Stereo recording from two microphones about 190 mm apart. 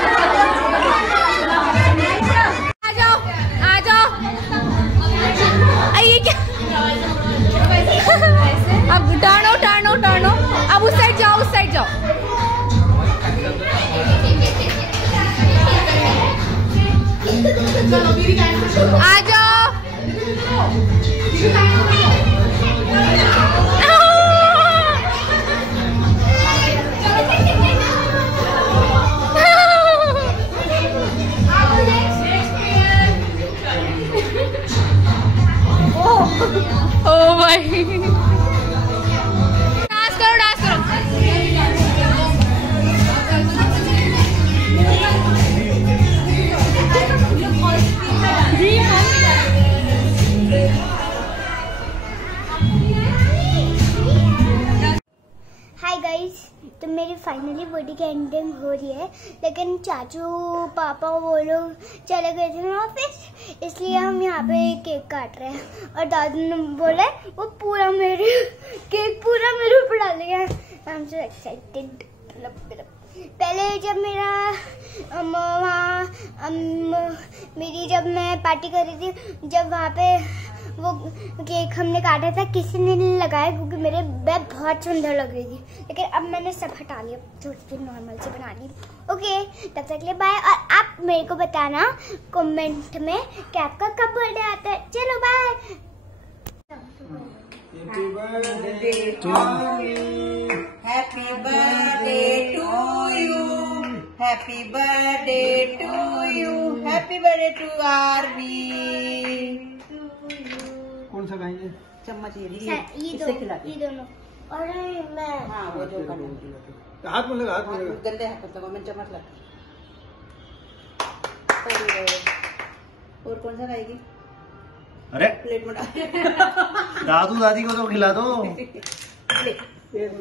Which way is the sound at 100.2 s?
30° right (ahead or behind).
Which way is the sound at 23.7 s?
5° right (ahead or behind).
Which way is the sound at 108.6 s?
20° right (ahead or behind).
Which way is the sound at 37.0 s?
5° right (ahead or behind).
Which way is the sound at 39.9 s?
Centre (ahead or behind).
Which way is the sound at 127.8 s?
5° right (ahead or behind).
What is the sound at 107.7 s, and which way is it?
Speech, 25° right (ahead or behind).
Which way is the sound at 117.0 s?
Centre (ahead or behind).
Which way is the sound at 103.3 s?
55° right (ahead or behind).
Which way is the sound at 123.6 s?
15° right (ahead or behind).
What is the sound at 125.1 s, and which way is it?
Speech, 10° right (ahead or behind).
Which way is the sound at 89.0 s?
Centre (ahead or behind).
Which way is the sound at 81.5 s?
Centre (ahead or behind).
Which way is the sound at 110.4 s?
Centre (ahead or behind).